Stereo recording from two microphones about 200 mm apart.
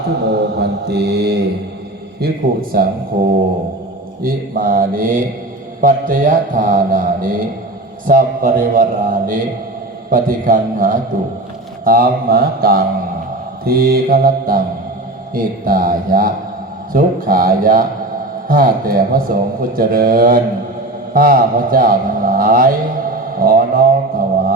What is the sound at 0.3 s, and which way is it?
Mantra, 55° right (ahead or behind).